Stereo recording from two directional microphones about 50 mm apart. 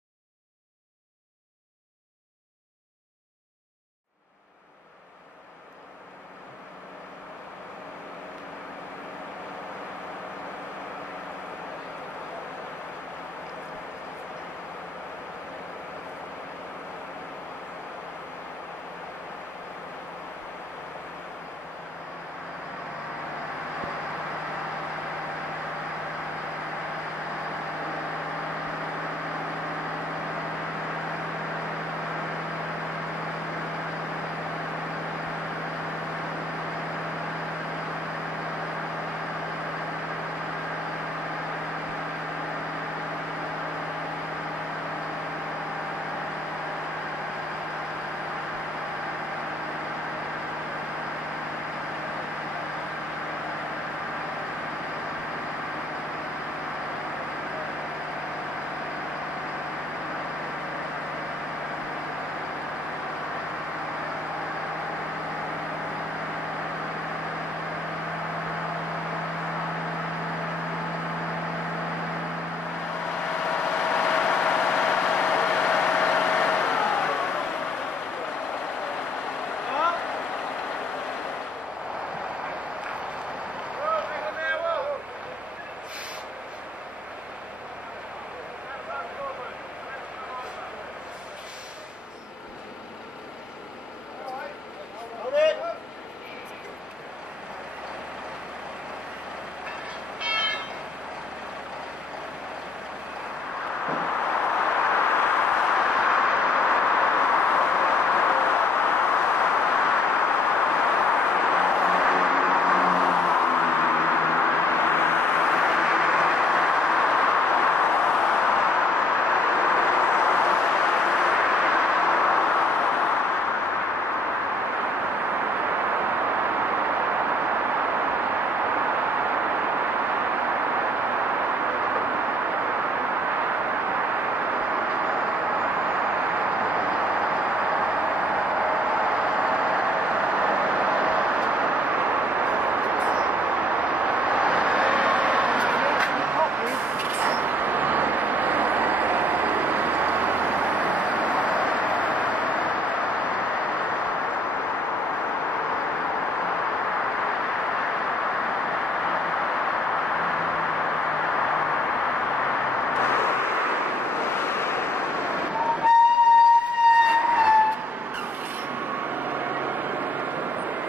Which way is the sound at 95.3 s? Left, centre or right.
Centre.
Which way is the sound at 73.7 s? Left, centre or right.
Left.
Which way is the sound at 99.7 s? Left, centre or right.
Right.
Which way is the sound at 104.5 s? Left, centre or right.
Left.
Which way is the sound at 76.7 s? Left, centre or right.
Left.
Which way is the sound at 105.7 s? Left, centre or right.
Centre.